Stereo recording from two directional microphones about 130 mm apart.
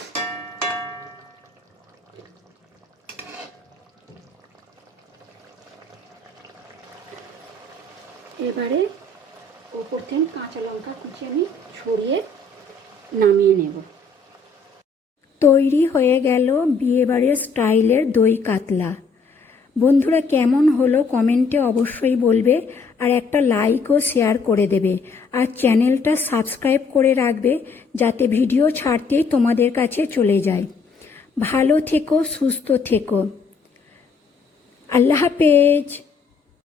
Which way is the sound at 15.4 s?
20° left (ahead or behind).